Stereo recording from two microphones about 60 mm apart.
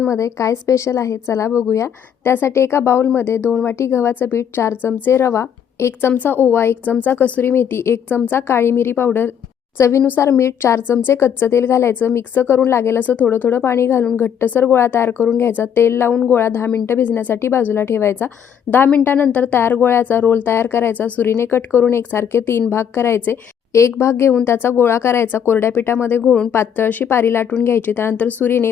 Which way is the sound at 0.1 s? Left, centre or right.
Left.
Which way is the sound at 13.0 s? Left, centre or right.
Left.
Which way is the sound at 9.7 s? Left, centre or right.
Left.